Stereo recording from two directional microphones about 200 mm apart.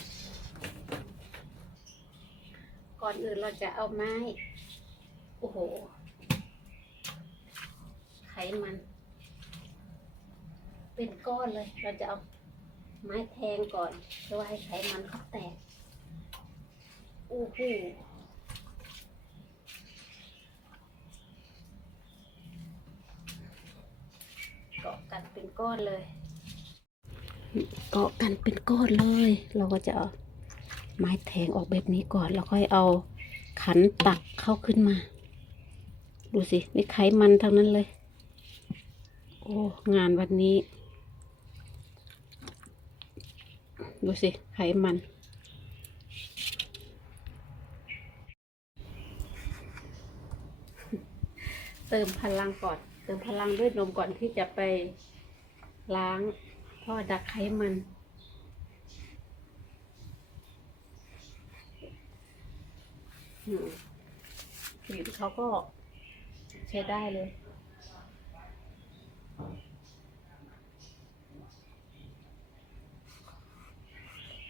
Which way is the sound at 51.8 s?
10° left (ahead or behind).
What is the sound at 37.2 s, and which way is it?
Speech, 5° left (ahead or behind).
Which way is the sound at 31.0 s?
10° left (ahead or behind).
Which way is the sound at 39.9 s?
5° left (ahead or behind).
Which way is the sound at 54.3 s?
5° left (ahead or behind).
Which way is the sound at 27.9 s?
20° left (ahead or behind).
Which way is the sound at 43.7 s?
10° left (ahead or behind).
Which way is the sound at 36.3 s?
10° left (ahead or behind).